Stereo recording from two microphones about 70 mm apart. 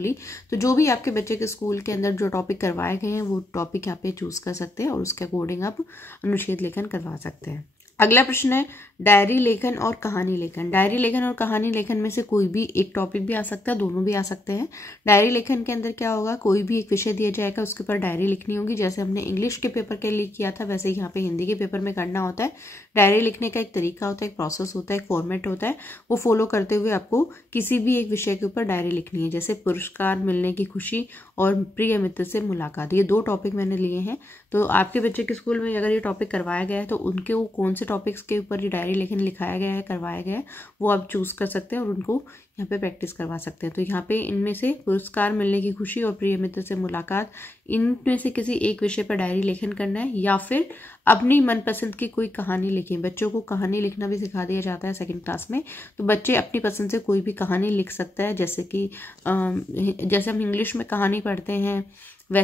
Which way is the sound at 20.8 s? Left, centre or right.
Left.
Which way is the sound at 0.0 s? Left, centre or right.
Left.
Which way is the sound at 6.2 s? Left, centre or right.
Left.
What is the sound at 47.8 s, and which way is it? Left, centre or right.
A woman's voice, left.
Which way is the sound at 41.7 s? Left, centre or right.
Left.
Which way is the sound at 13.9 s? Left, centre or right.
Left.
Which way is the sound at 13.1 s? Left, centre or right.
Left.